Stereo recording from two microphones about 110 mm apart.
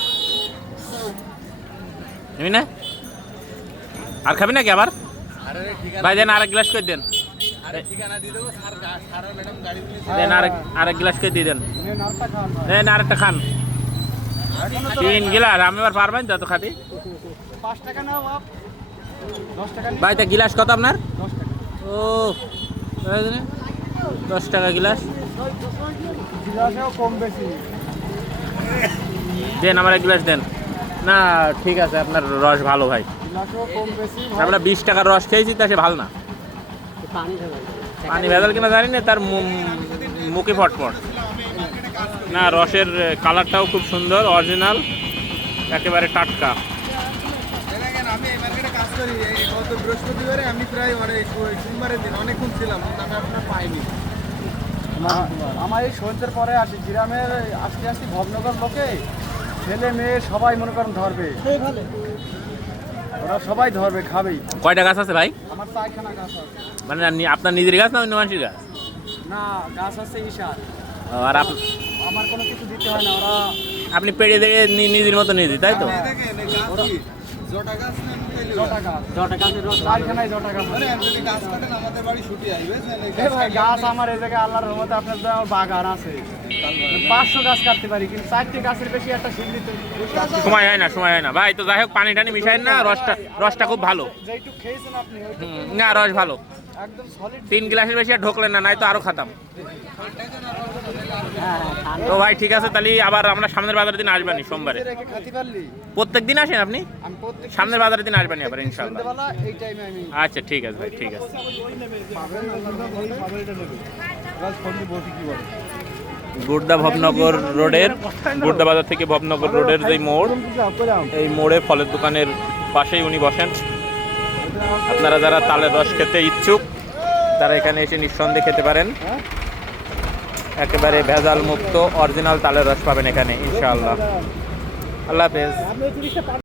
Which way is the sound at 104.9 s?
40° right (ahead or behind).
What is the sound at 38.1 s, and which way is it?
Speech, 25° right (ahead or behind).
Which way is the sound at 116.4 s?
20° right (ahead or behind).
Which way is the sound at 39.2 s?
35° right (ahead or behind).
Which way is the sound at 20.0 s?
30° right (ahead or behind).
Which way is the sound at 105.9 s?
20° right (ahead or behind).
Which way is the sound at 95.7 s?
40° right (ahead or behind).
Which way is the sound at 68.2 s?
20° right (ahead or behind).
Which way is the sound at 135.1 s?
20° right (ahead or behind).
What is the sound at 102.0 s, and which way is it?
Speech, 25° right (ahead or behind).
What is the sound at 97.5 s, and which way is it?
A man's voice, 35° right (ahead or behind).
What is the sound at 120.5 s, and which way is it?
Speech, 75° right (ahead or behind).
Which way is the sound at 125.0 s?
10° right (ahead or behind).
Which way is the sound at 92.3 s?
30° right (ahead or behind).